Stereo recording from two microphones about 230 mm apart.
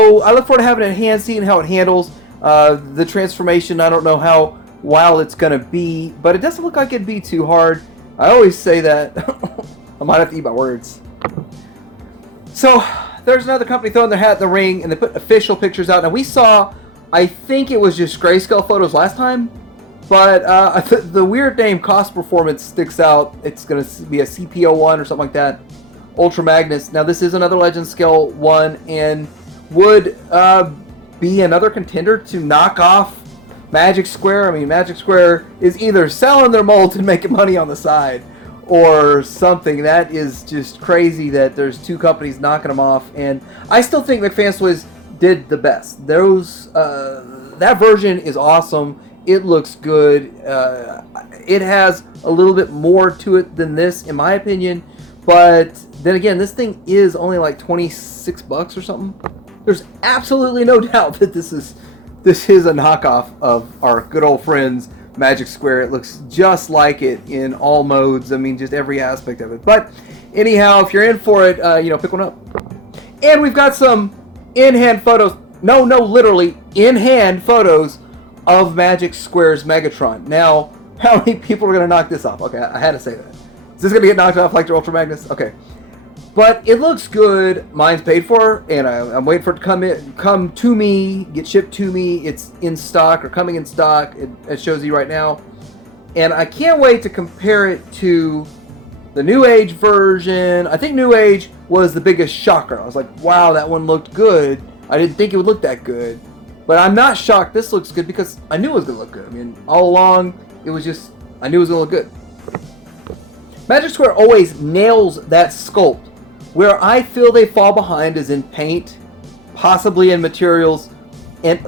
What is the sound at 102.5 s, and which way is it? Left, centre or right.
Speech, left.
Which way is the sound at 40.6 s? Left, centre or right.
Left.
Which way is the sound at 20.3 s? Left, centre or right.
Left.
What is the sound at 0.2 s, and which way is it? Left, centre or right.
Speech, left.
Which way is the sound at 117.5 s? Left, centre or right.
Left.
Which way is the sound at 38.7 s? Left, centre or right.
Left.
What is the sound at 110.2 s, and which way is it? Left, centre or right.
Speech, left.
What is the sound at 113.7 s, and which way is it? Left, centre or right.
Speech, left.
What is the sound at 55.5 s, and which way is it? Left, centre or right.
Speech, left.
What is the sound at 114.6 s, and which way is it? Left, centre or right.
Speech, left.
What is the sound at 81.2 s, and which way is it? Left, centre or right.
A man's voice, left.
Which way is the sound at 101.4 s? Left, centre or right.
Left.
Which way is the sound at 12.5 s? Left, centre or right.
Left.